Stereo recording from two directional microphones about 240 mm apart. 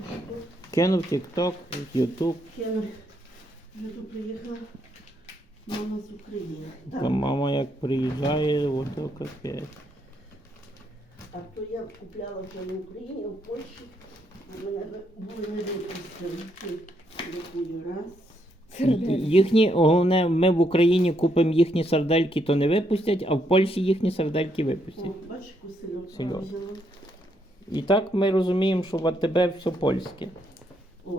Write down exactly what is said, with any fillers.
Кинув TikTok, YouTube. Кинув. Вже тут приїхала мама з України. Та мама як приїжджає, ото капець. А то я купляла вже в Україні, в Польщі. У мене були не випустили. Раз. Їхні, головне, ми в Україні купимо їхні сардельки, то не випустять, а в Польщі їхні сардельки випустять. О, бачиш, сельодка взяла. І так ми розуміємо, що в АТБ все польське. О,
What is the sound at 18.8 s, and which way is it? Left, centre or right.
Speech, left.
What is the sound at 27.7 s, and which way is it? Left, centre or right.
Speech, centre.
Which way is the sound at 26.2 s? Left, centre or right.
Centre.